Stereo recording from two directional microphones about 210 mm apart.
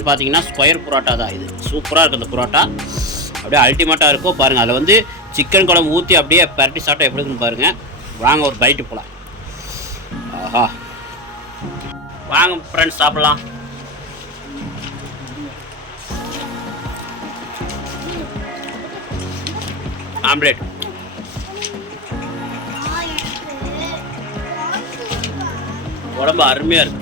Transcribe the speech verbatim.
பார்த்தீங்கன்னா ஸ்கொயர் புரோட்டா தான் இது. சூப்பராக இருக்குது அந்த புரோட்டா, அப்படியே அல்டிமேட்டாக இருக்கும் பாருங்கள். அதில் வந்து சிக்கன் குழம்பு ஊற்றி அப்படியே பரட்டி சாப்பிட்டா எப்படி இருக்குன்னு பாருங்கள். வாங்க ஒரு பைட்டு போகலாம். ஆஹா, வாங்க ஃப்ரெண்ட்ஸ் சாப்பிட்லாம். ஆம்லேட் உடம்பு அருமையாக இருக்குது.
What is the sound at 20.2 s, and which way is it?
Speech, 5° right (ahead or behind).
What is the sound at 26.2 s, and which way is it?
A man's voice, 10° right (ahead or behind).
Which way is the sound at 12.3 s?
10° right (ahead or behind).